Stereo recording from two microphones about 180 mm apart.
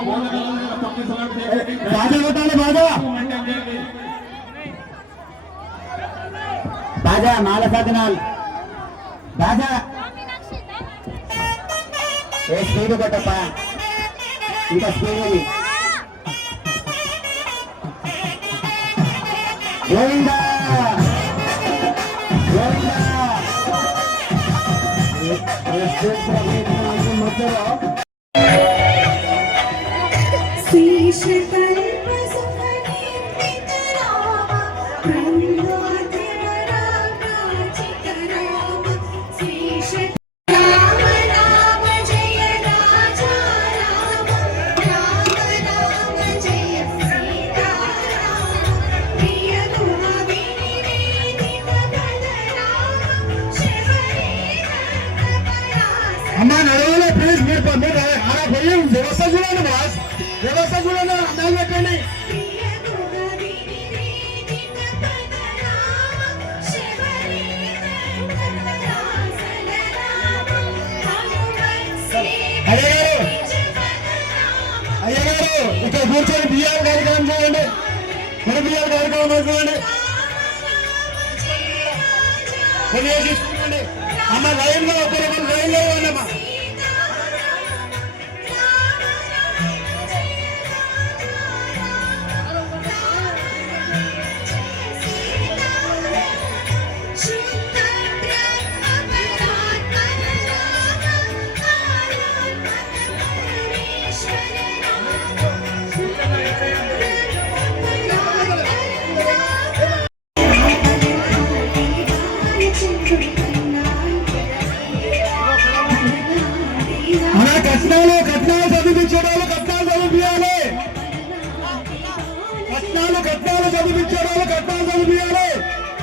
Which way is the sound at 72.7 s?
50° right (ahead or behind).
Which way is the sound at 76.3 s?
65° right (ahead or behind).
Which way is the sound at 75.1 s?
70° right (ahead or behind).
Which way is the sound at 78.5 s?
60° right (ahead or behind).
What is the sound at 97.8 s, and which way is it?
Music, 65° right (ahead or behind).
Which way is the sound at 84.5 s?
65° right (ahead or behind).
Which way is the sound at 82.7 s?
55° right (ahead or behind).